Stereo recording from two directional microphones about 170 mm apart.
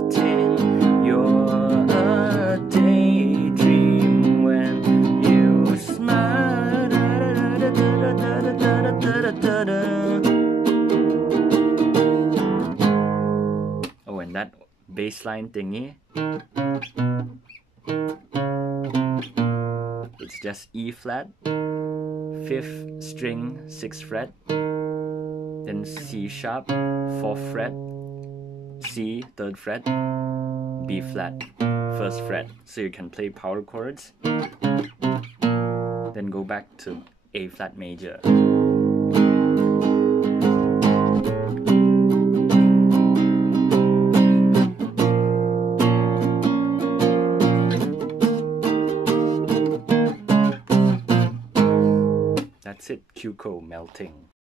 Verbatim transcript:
You're a daydream when you smile. Oh, and that bass line thingy, it's just E flat, fifth string, sixth fret, then C sharp, fourth fret, C, third fret, B flat, first fret. So you can play power chords, then go back to A flat major. That's it, Q-Co melting.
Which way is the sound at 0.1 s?
Centre (ahead or behind).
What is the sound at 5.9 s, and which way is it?
Music, 5° right (ahead or behind).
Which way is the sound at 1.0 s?
Centre (ahead or behind).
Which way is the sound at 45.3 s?
35° right (ahead or behind).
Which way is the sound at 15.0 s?
5° right (ahead or behind).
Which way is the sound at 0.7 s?
25° right (ahead or behind).